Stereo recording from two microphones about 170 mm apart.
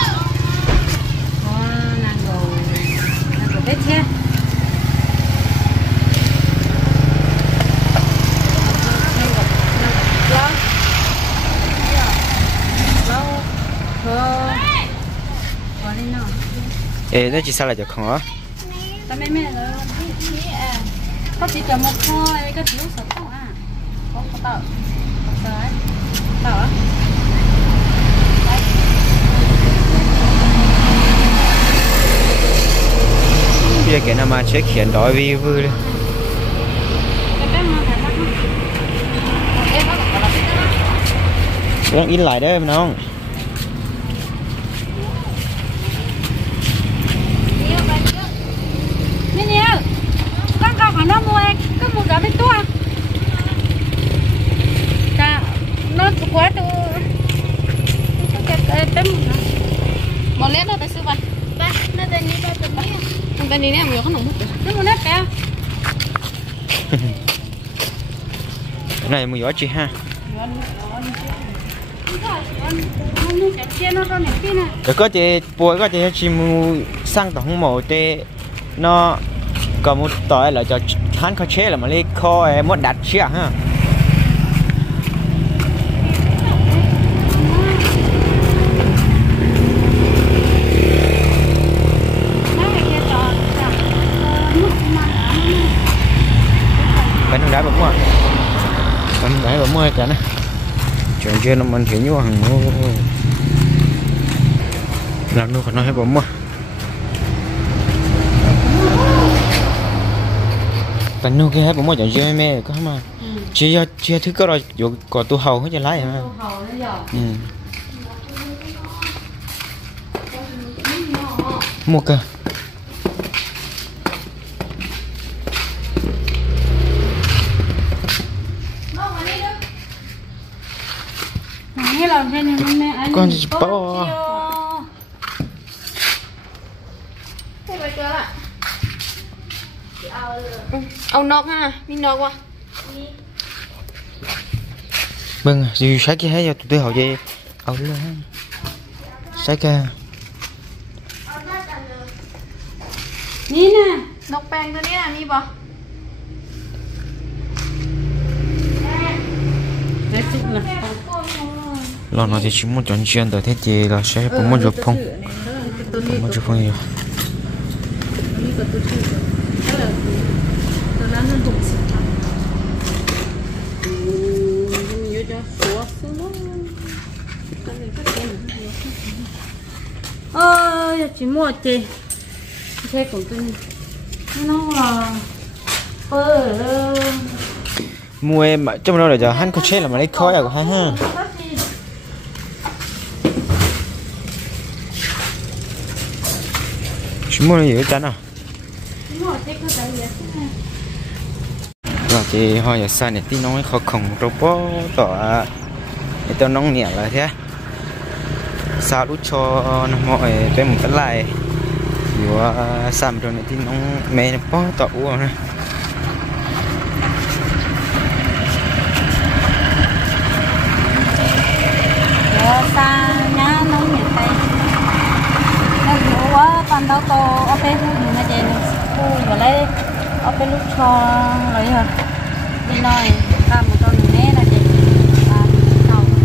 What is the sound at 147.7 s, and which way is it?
Speech, 5° left (ahead or behind).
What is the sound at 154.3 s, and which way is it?
A child's voice, 15° left (ahead or behind).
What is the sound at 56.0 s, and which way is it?
Vehicle, 15° left (ahead or behind).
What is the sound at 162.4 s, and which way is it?
Speech, 10° left (ahead or behind).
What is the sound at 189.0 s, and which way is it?
Speech, 15° left (ahead or behind).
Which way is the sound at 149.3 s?
20° left (ahead or behind).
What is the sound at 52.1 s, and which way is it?
Vehicle, 20° left (ahead or behind).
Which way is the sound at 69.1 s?
15° left (ahead or behind).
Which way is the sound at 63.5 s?
70° left (ahead or behind).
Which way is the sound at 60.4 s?
40° left (ahead or behind).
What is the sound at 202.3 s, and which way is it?
Speech, 25° left (ahead or behind).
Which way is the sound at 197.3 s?
5° left (ahead or behind).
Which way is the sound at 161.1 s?
10° left (ahead or behind).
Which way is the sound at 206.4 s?
15° left (ahead or behind).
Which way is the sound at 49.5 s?
5° left (ahead or behind).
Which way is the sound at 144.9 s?
20° left (ahead or behind).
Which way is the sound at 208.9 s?
20° left (ahead or behind).